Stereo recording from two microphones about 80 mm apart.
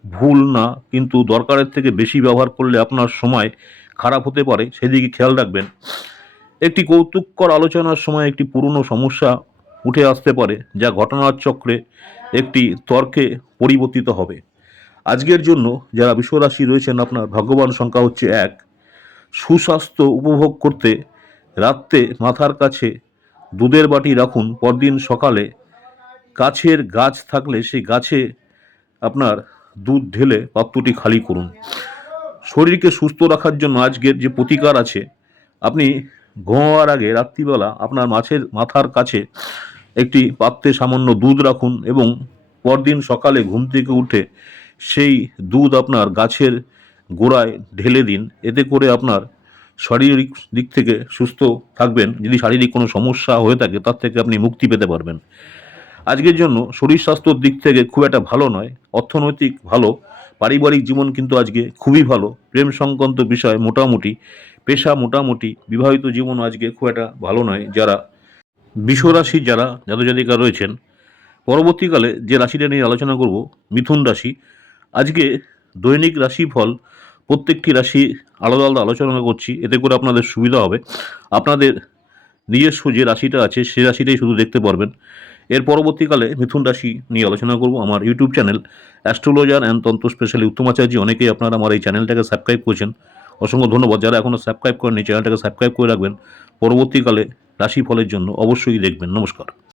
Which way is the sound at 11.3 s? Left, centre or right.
Right.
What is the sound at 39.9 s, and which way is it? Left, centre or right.
Speech, right.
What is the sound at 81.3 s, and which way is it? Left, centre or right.
Speech, right.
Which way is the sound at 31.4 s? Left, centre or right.
Right.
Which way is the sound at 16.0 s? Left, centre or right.
Right.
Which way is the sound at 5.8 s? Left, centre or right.
Right.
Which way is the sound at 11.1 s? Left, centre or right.
Right.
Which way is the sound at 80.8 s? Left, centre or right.
Right.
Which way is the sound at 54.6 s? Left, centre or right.
Centre.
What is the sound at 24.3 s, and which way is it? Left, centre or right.
Speech, right.